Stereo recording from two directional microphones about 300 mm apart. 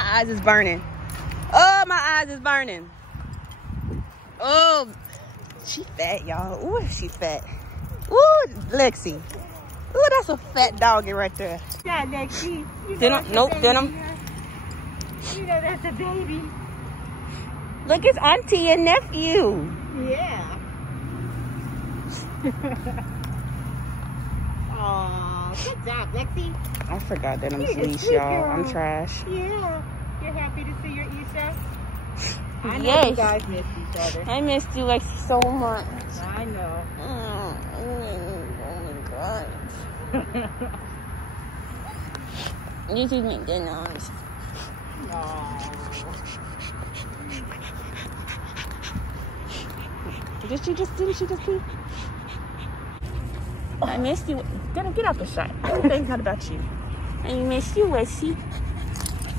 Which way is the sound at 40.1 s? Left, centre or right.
Centre.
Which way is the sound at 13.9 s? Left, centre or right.
Left.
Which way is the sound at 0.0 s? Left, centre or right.
Centre.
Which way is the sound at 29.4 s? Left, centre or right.
Left.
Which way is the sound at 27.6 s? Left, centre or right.
Left.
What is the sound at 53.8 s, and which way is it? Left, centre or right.
Speech, centre.